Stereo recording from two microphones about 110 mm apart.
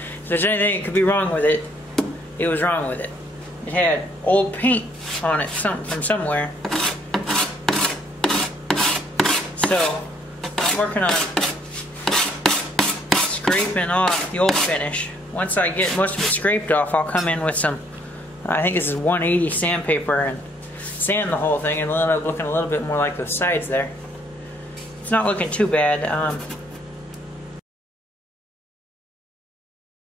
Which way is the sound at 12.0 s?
5° left (ahead or behind).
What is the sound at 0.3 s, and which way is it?
Speech, 20° left (ahead or behind).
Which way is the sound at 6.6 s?
Centre (ahead or behind).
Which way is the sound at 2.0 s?
5° left (ahead or behind).